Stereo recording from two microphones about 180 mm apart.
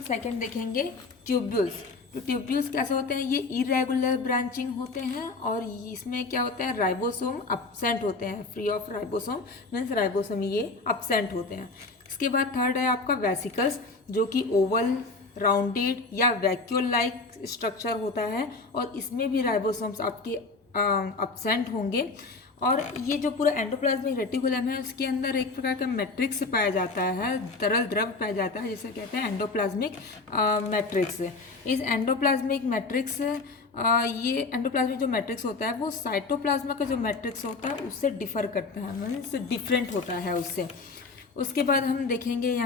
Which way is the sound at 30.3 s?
50° left (ahead or behind).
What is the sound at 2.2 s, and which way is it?
A woman's voice, 55° left (ahead or behind).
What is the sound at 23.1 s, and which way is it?
A woman's voice, 50° left (ahead or behind).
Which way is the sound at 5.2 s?
50° left (ahead or behind).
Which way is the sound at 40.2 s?
55° left (ahead or behind).